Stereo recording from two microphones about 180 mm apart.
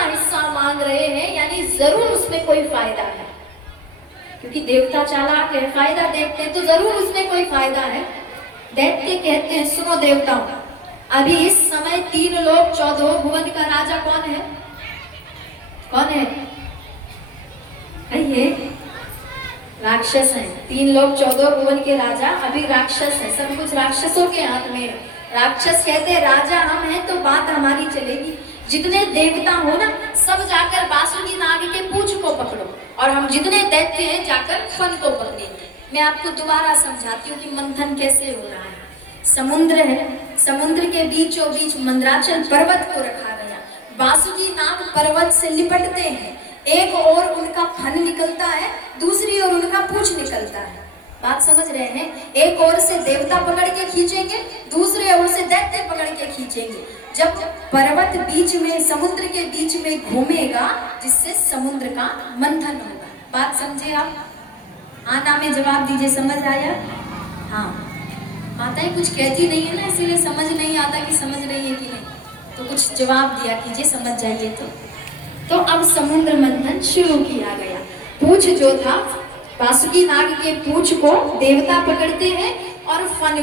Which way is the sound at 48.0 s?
70° left (ahead or behind).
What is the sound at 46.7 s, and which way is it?
A woman's voice, 80° left.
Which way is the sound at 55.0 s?
60° left (ahead or behind).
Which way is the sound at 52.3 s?
75° left (ahead or behind).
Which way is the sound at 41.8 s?
80° left.